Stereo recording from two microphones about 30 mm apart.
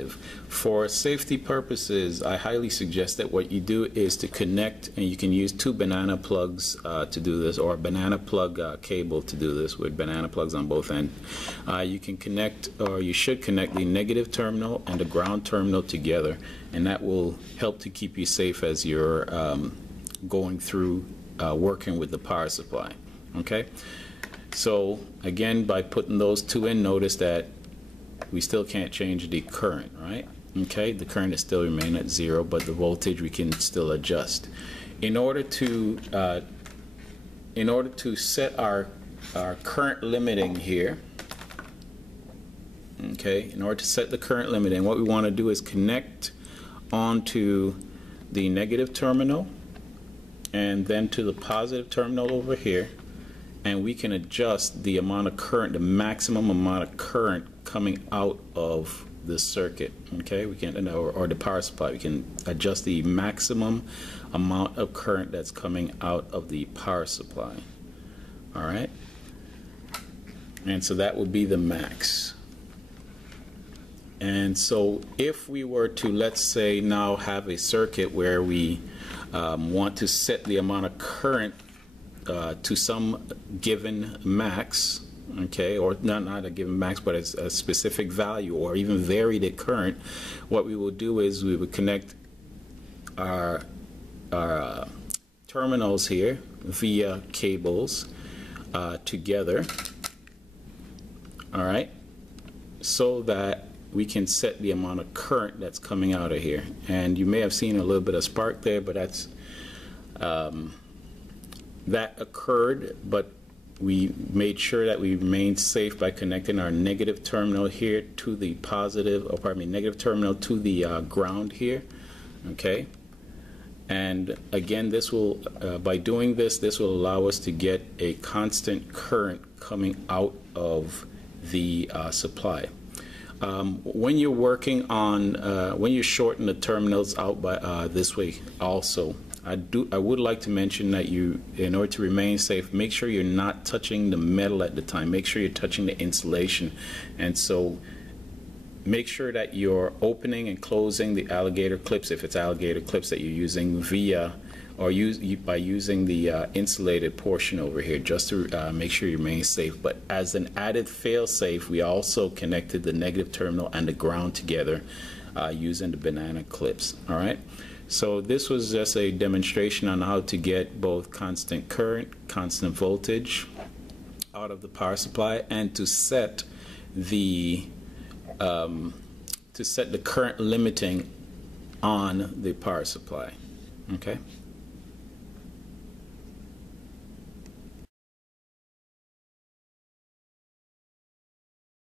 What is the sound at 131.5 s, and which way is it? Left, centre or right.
Speech, centre.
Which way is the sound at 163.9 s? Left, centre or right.
Centre.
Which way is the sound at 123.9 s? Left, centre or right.
Centre.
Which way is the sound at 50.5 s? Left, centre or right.
Centre.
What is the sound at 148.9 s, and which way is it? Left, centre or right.
Speech, centre.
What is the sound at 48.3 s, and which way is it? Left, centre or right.
Speech, centre.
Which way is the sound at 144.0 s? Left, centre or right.
Centre.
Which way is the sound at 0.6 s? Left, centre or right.
Centre.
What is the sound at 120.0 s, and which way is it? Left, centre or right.
Speech, centre.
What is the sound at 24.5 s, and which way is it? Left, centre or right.
Speech, centre.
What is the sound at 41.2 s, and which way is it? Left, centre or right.
Typing, left.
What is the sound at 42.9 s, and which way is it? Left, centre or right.
Speech, centre.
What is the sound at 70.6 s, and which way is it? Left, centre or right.
Speech, centre.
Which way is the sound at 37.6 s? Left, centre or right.
Centre.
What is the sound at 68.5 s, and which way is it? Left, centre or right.
Speech, centre.